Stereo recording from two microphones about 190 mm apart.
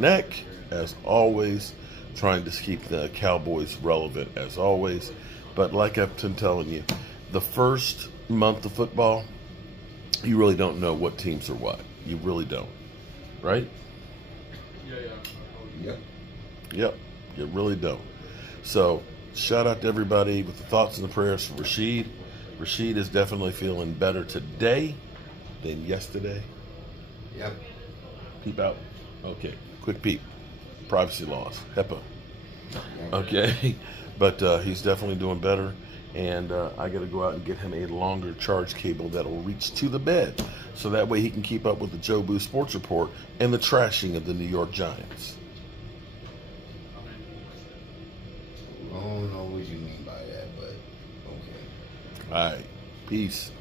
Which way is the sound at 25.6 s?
30° right (ahead or behind).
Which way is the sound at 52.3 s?
15° right (ahead or behind).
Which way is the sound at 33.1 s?
10° right (ahead or behind).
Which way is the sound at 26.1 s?
50° right (ahead or behind).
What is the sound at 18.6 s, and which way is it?
A man's voice, 15° right (ahead or behind).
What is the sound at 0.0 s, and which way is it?
Speech, 15° right (ahead or behind).